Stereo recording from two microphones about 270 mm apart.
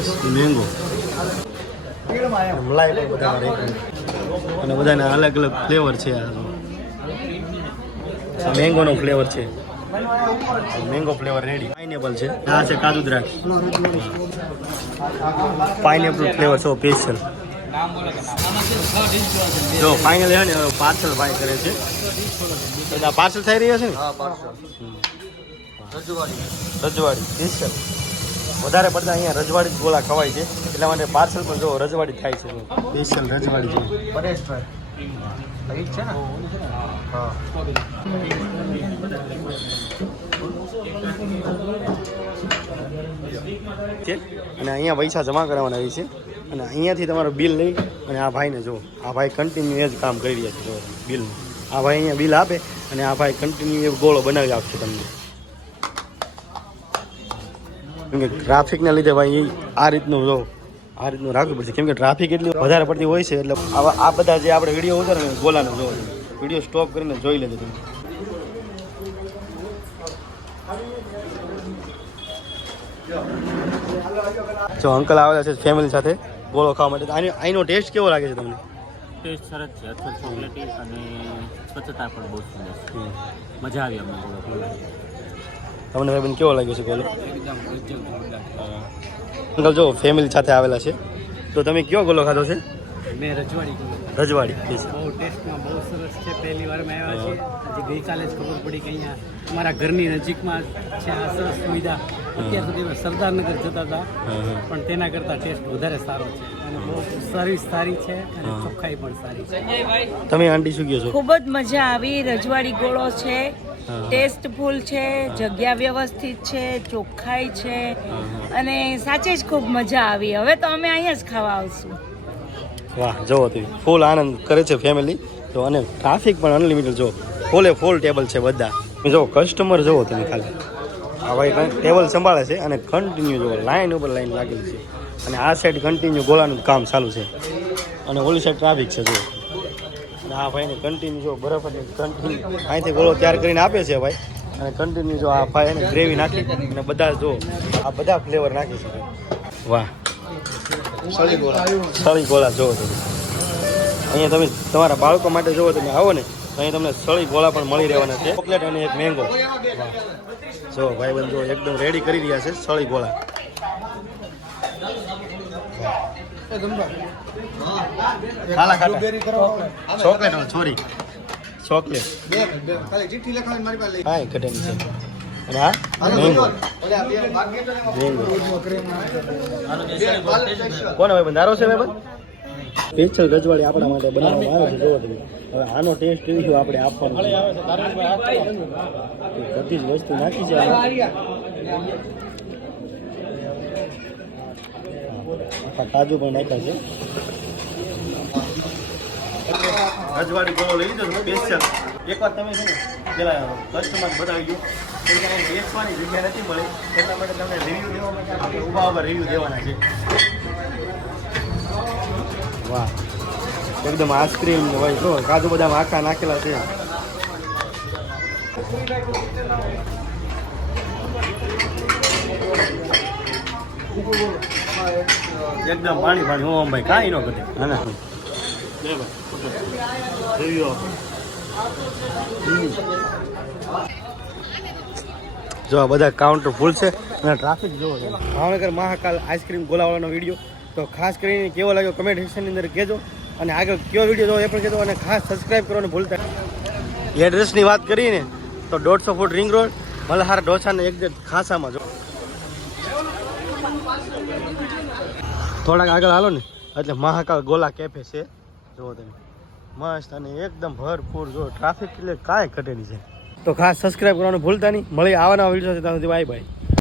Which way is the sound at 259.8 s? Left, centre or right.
Centre.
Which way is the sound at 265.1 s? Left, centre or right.
Centre.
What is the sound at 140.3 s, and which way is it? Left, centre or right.
Speech, centre.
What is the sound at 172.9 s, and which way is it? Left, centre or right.
Speech, centre.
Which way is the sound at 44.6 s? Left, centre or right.
Centre.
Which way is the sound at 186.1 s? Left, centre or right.
Centre.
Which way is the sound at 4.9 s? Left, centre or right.
Centre.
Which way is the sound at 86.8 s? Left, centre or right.
Right.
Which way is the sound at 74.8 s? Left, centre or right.
Centre.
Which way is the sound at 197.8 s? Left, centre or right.
Centre.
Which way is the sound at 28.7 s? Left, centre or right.
Centre.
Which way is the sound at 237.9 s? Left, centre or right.
Right.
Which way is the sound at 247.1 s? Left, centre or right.
Centre.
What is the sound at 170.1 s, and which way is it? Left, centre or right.
Speech, centre.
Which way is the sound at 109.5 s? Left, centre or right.
Right.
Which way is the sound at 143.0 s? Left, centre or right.
Centre.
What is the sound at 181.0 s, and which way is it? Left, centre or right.
A man's voice, centre.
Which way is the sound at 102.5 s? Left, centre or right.
Centre.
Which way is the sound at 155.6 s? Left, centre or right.
Centre.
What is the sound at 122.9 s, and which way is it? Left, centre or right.
A man's voice, centre.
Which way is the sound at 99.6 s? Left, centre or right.
Right.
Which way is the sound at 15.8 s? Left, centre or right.
Centre.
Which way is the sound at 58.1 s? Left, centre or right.
Centre.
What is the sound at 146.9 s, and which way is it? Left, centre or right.
Speech, centre.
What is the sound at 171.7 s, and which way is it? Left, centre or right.
Speech, centre.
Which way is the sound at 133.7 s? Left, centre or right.
Centre.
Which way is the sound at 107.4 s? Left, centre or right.
Centre.